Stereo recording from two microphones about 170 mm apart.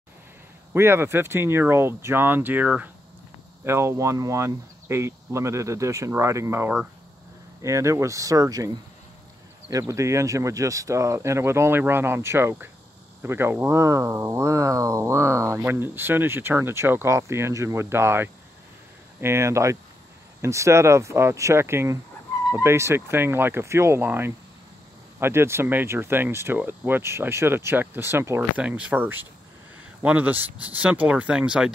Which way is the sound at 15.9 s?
10° right (ahead or behind).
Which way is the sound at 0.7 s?
15° right (ahead or behind).